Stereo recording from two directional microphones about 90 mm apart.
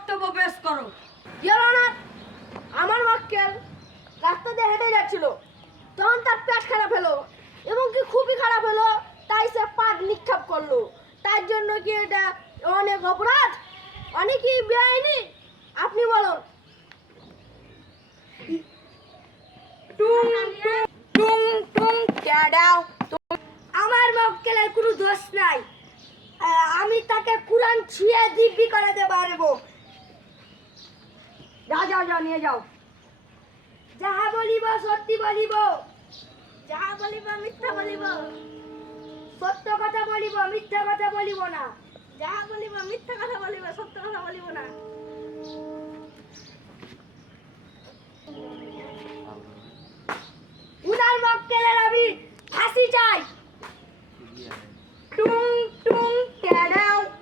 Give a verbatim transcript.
বক্তব্য পেশ করো। ইওর অনার, আমার মক্কেল রাস্তা দিয়ে হেঁটে যাচ্ছিল, তখন তার পেট খারাপ হলো এবং কি খুবই খারাপ হলো, তাই সে পাদ নিক্ষেপ করলো। তার জন্য কি এটা অনেক অপরাধ, অনেকই বেআইনি? আপনি বলুন। আমার মক্কেলের কোনো দোষ নাই, আমি তাকে কুরআন ছুঁয়ে দিব্যি করাতে পারবো। যাও যাও যাও নিয়ে যাও। যাহা বলিব সত্যি বলিব, যাহা বলিব মিথ্যা বলিব, সত্য কথা বলিব মিথ্যা কথা বলিব না, যাহা বলিব মিথ্যা কথা বলিব সত্য কথা বলিব না। উনার মক্কেলের আমি ফাঁসি চাই। টুং টুং টেডাও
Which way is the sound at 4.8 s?
30° left (ahead or behind).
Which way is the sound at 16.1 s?
35° left (ahead or behind).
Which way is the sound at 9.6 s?
35° right (ahead or behind).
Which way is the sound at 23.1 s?
40° left (ahead or behind).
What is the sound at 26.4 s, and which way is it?
A child's voice, 25° left (ahead or behind).